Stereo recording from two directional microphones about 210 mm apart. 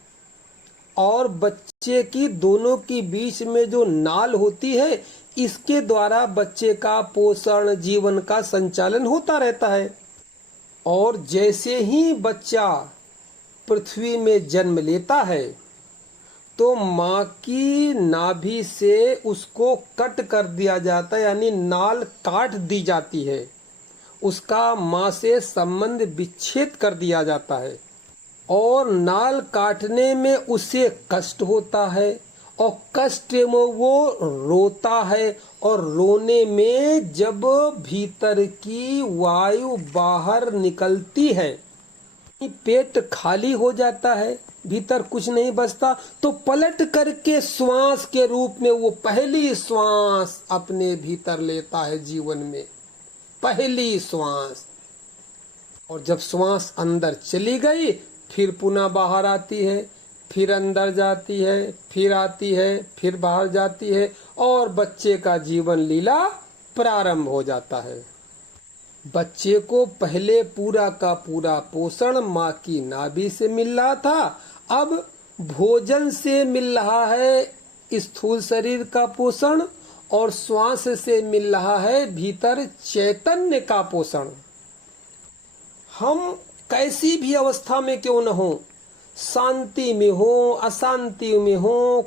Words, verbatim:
और बच्चे की दोनों की बीच में जो नाल होती है, इसके द्वारा बच्चे का पोषण, जीवन का संचालन होता रहता है। और जैसे ही बच्चा पृथ्वी में जन्म लेता है तो माँ की नाभि से उसको कट कर दिया जाता है, यानी नाल काट दी जाती है, उसका माँ से संबंध विच्छेद कर दिया जाता है। और नाल काटने में उसे कष्ट होता है और कष्ट में वो रोता है, और रोने में जब भीतर की वायु बाहर निकलती है, पेट खाली हो जाता है, भीतर कुछ नहीं बचता, तो पलट करके श्वास के रूप में वो पहली श्वास अपने भीतर लेता है जीवन में, पहली श्वास। और जब श्वास अंदर चली गई फिर पुनः बाहर आती है, फिर अंदर जाती है, फिर आती है, फिर बाहर जाती है, और बच्चे का जीवन लीला प्रारंभ हो जाता है। बच्चे को पहले पूरा का पूरा पोषण माँ की नाभि से मिल रहा था, अब भोजन से मिल रहा है स्थूल शरीर का पोषण, और श्वास से मिल रहा है भीतर चैतन्य का पोषण। हम कैसी भी अवस्था में क्यों न हो, शांति में हो, अशांति में हो,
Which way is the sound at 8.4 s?
30° left (ahead or behind).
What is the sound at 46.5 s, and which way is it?
Speech, 20° left (ahead or behind).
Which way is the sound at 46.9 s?
35° left (ahead or behind).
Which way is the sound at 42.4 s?
25° left (ahead or behind).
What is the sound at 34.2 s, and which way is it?
Speech, 20° left (ahead or behind).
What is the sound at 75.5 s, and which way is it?
Speech, 35° left (ahead or behind).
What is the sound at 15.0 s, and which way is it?
Speech, 20° left (ahead or behind).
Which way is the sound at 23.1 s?
25° left (ahead or behind).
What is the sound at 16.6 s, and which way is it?
Speech, 30° left (ahead or behind).